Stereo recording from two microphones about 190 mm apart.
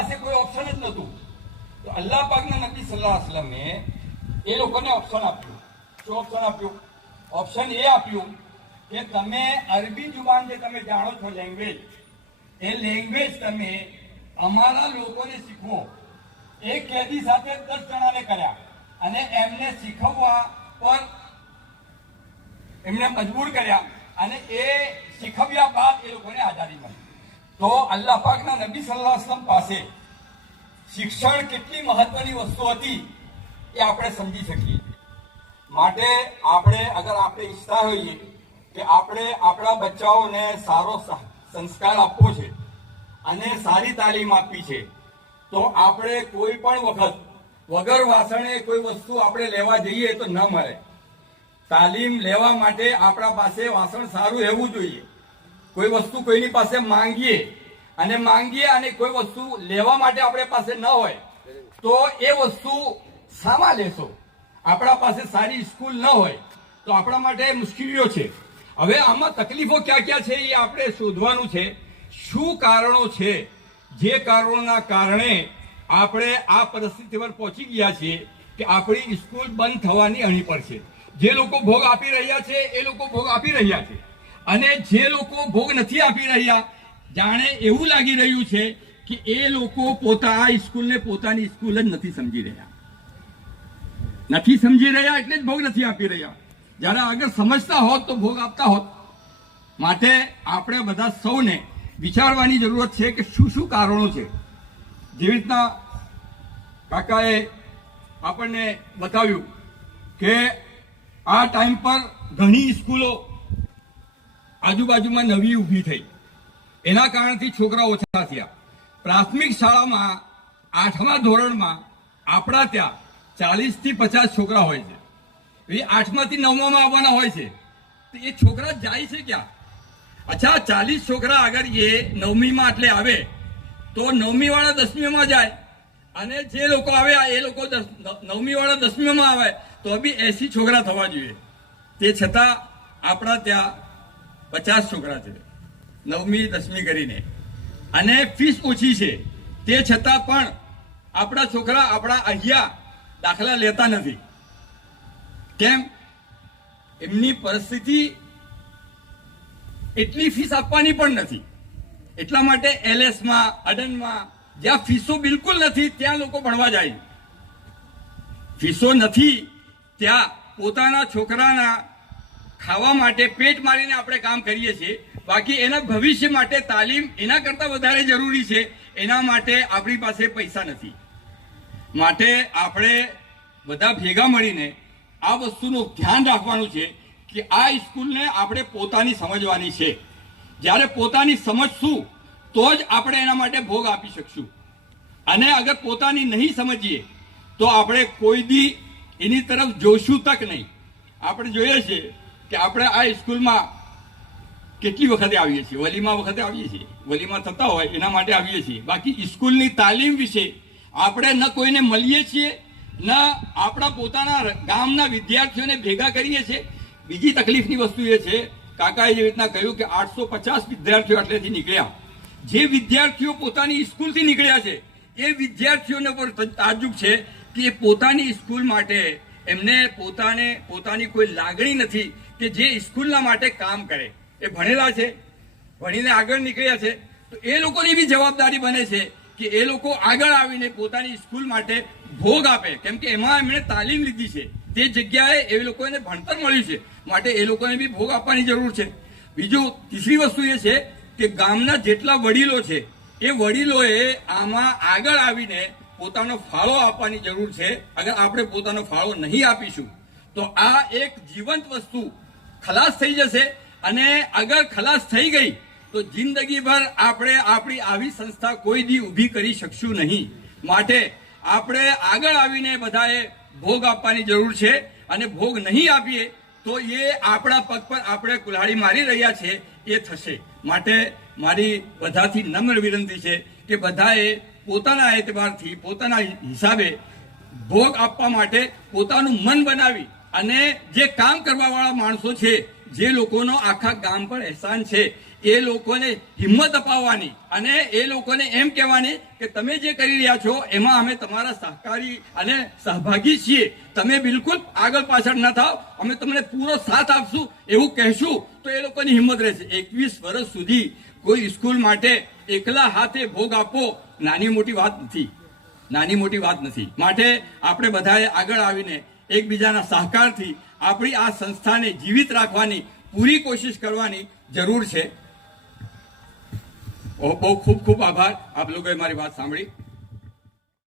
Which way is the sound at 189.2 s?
40° left (ahead or behind).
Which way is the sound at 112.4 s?
40° left (ahead or behind).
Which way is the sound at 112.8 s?
50° left (ahead or behind).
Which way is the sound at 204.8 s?
40° left (ahead or behind).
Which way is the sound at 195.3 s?
40° left (ahead or behind).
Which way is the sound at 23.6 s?
50° right (ahead or behind).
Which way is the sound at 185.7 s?
35° left (ahead or behind).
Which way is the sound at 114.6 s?
65° left (ahead or behind).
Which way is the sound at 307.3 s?
60° left (ahead or behind).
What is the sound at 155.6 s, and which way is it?
A man's voice, 55° left (ahead or behind).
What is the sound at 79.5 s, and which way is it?
A man's voice, 55° left (ahead or behind).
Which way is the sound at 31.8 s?
35° left (ahead or behind).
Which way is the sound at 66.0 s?
50° left (ahead or behind).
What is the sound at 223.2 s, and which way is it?
A man's voice, 55° left (ahead or behind).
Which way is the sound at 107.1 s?
5° left (ahead or behind).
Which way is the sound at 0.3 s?
45° right (ahead or behind).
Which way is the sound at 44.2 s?
45° left (ahead or behind).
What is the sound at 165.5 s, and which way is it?
A man's voice, 60° left (ahead or behind).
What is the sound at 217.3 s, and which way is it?
A man's voice, 40° left (ahead or behind).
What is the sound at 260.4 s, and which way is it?
A man's voice, 60° left (ahead or behind).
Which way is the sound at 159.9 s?
55° left (ahead or behind).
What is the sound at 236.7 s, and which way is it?
A man's voice, 55° left (ahead or behind).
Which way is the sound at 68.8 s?
55° left (ahead or behind).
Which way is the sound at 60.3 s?
40° left (ahead or behind).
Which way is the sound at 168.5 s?
55° left (ahead or behind).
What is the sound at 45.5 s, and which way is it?
A man's voice, 50° left (ahead or behind).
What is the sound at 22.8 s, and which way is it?
A man's voice, 55° right (ahead or behind).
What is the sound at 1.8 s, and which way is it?
A man's voice, 45° right (ahead or behind).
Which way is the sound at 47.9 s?
60° left (ahead or behind).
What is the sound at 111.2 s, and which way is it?
A man's voice, 10° left (ahead or behind).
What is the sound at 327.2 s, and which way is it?
A man's voice, 65° left (ahead or behind).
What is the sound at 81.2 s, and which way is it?
A man's voice, 45° left (ahead or behind).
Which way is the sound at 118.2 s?
65° left (ahead or behind).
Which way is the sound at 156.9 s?
60° left (ahead or behind).